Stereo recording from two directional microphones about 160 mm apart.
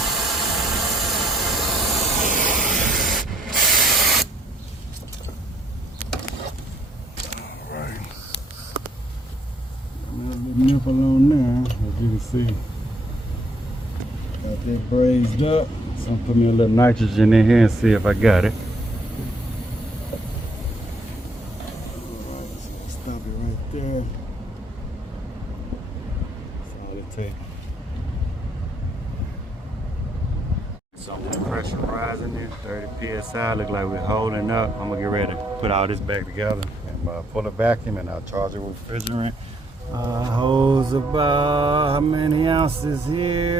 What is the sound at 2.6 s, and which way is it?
Spray, centre (ahead or behind).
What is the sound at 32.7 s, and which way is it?
Speech, 20° right (ahead or behind).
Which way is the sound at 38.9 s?
35° right (ahead or behind).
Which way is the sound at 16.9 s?
Centre (ahead or behind).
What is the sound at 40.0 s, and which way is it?
Mantra, 20° right (ahead or behind).